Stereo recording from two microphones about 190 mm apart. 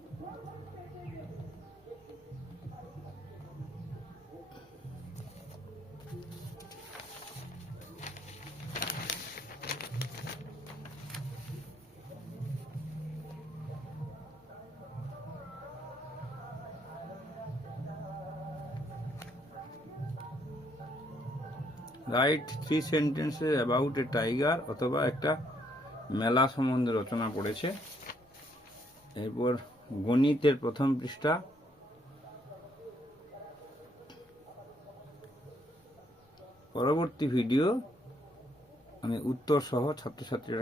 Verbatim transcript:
Right three sentences about a tiger, অথবা একটা মেলা সম্বন্ধে রচনা করেছে। এরপর গণিতের প্রথম পৃষ্ঠা, পরবর্তী ভিডিও আমি উত্তর সহ ছাত্রছাত্রীরা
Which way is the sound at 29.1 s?
25° left (ahead or behind).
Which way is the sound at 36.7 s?
20° left (ahead or behind).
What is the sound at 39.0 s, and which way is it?
Speech, 20° left (ahead or behind).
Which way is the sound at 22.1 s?
20° left (ahead or behind).